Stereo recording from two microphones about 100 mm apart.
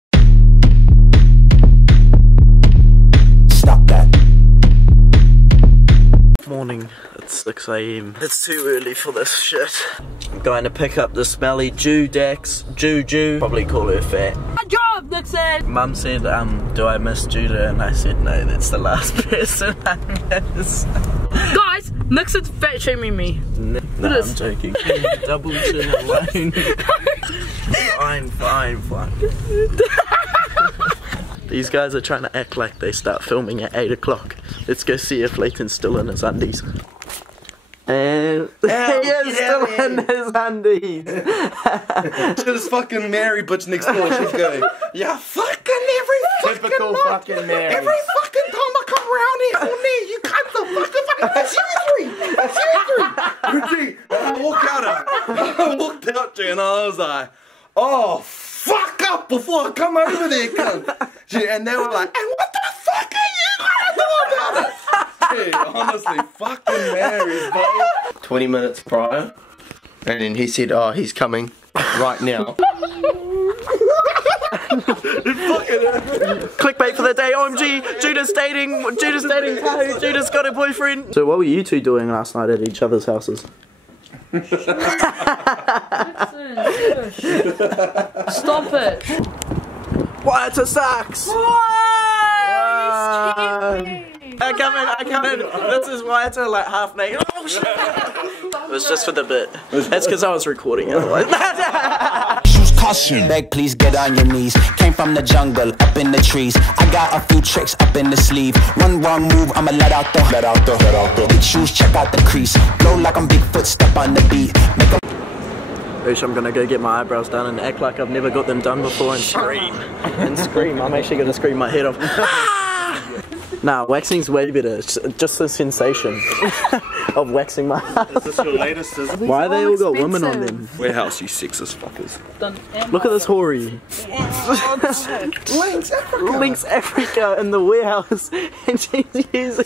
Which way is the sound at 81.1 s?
5° left (ahead or behind).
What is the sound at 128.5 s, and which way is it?
Speech, centre (ahead or behind).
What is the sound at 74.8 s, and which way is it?
Speech, 20° left (ahead or behind).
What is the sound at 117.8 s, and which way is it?
Speech, 10° left (ahead or behind).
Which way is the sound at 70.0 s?
Centre (ahead or behind).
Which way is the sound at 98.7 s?
5° right (ahead or behind).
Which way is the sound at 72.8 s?
10° right (ahead or behind).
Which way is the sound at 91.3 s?
5° left (ahead or behind).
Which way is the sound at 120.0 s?
10° left (ahead or behind).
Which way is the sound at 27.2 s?
35° left (ahead or behind).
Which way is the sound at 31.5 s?
15° right (ahead or behind).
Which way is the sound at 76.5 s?
15° right (ahead or behind).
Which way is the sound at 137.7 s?
20° left (ahead or behind).